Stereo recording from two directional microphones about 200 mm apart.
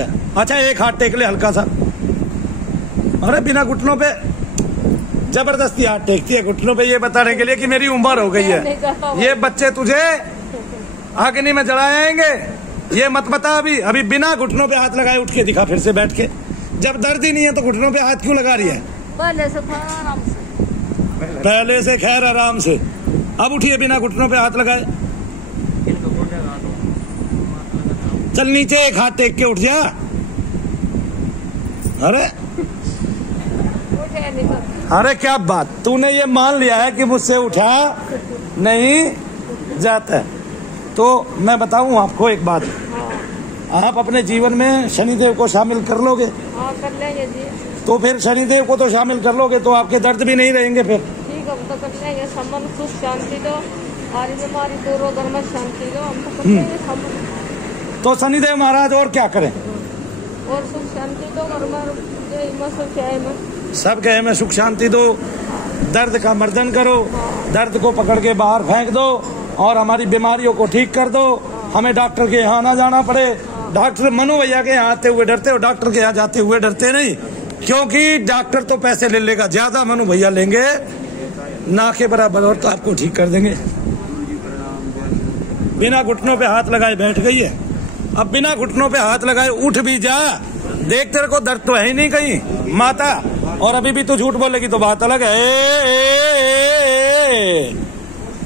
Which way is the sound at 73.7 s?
40° right (ahead or behind).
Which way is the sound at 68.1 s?
25° right (ahead or behind).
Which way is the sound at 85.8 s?
35° right (ahead or behind).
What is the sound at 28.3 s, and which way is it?
A man's voice, 35° right (ahead or behind).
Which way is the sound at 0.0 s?
20° right (ahead or behind).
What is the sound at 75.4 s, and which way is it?
A man's voice, 55° right (ahead or behind).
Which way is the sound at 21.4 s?
35° right (ahead or behind).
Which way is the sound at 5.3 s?
25° right (ahead or behind).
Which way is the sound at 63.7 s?
50° right (ahead or behind).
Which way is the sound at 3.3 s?
20° right (ahead or behind).